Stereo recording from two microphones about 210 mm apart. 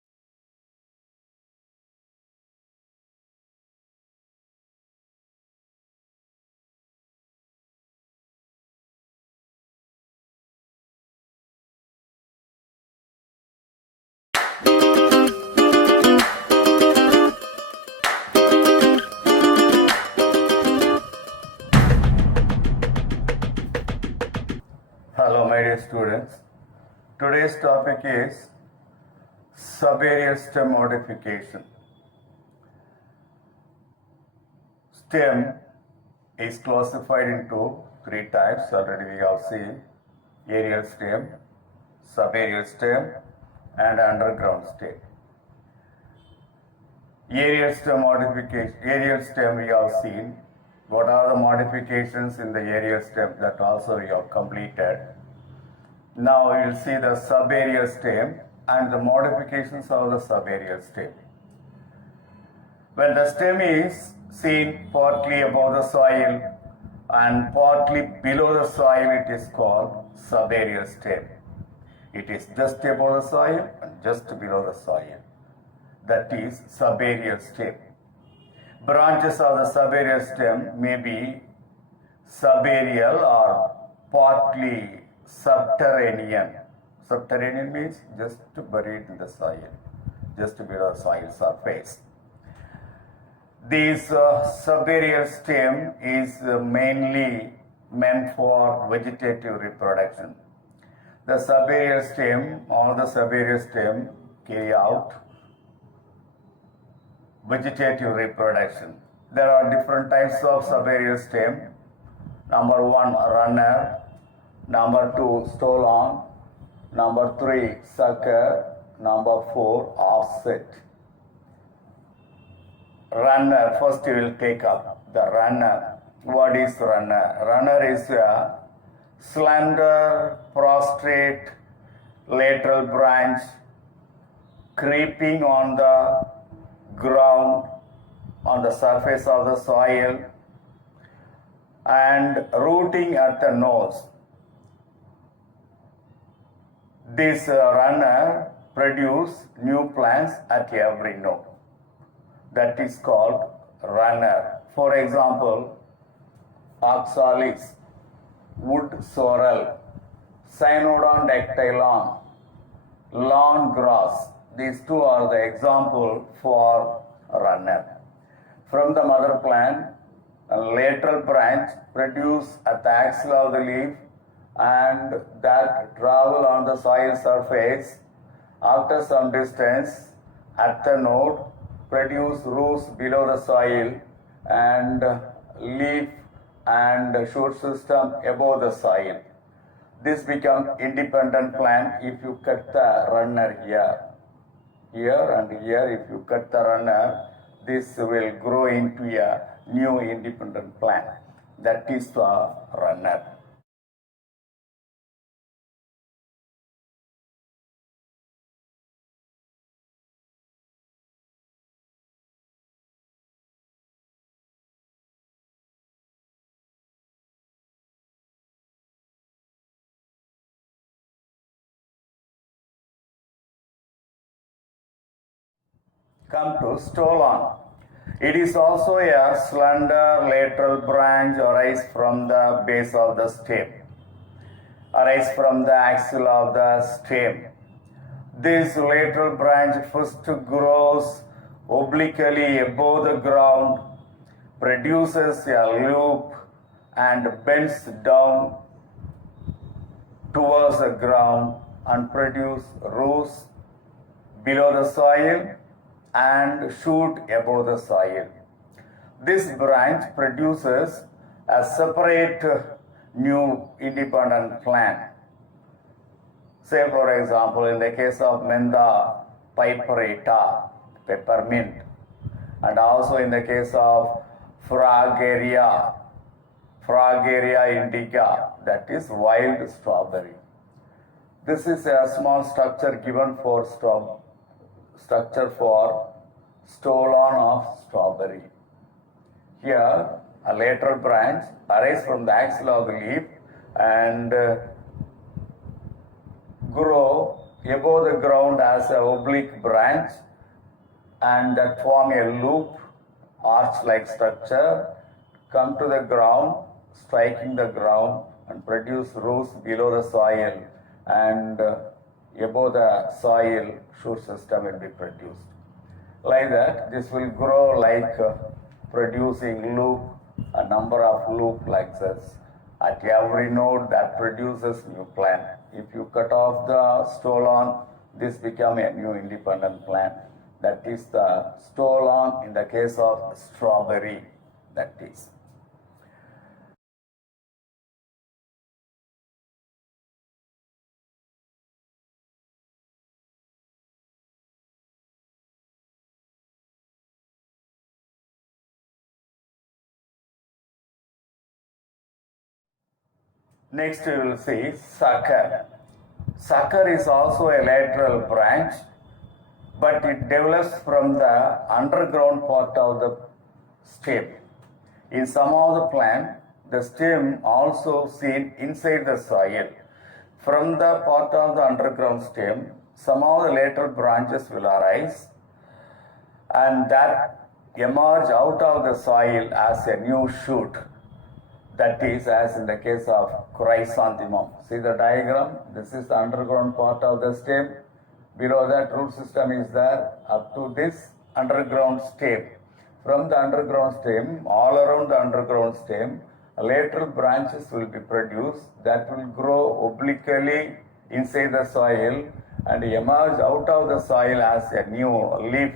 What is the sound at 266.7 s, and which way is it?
Speech, 45° left (ahead or behind).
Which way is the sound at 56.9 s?
50° left (ahead or behind).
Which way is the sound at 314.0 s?
40° left (ahead or behind).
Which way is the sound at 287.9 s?
50° left (ahead or behind).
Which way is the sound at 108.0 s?
50° left (ahead or behind).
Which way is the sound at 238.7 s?
40° left (ahead or behind).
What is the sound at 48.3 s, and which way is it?
A man's voice, 50° left (ahead or behind).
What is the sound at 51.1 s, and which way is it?
A man's voice, 55° left (ahead or behind).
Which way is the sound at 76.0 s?
50° left (ahead or behind).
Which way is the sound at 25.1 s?
55° left (ahead or behind).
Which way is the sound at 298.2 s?
45° left (ahead or behind).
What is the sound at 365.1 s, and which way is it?
A man's voice, 45° left (ahead or behind).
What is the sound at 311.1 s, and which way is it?
A man's voice, 40° left (ahead or behind).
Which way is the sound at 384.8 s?
50° left (ahead or behind).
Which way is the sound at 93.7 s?
50° left (ahead or behind).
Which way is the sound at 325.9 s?
50° left (ahead or behind).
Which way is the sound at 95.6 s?
45° left (ahead or behind).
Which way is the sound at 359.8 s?
45° left (ahead or behind).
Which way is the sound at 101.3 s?
55° left (ahead or behind).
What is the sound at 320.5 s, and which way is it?
A man's voice, 50° left (ahead or behind).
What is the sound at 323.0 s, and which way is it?
A man's voice, 50° left (ahead or behind).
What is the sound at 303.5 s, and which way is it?
A man's voice, 50° left (ahead or behind).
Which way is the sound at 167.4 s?
50° left (ahead or behind).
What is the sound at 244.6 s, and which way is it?
Speech, 50° left (ahead or behind).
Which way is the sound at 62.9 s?
50° left (ahead or behind).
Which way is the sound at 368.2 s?
55° left (ahead or behind).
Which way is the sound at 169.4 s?
45° left (ahead or behind).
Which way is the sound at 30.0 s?
50° left (ahead or behind).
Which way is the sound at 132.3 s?
45° left (ahead or behind).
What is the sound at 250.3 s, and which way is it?
Speech, 50° left (ahead or behind).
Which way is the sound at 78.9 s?
50° left (ahead or behind).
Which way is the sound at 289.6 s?
45° left (ahead or behind).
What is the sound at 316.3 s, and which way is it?
A man's voice, 45° left (ahead or behind).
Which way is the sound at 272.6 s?
45° left (ahead or behind).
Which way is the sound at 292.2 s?
50° left (ahead or behind).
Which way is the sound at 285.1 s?
45° left (ahead or behind).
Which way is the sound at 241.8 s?
50° left (ahead or behind).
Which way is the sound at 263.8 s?
55° left (ahead or behind).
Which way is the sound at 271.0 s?
50° left (ahead or behind).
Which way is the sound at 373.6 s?
45° left (ahead or behind).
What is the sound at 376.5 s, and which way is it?
A man's voice, 45° left (ahead or behind).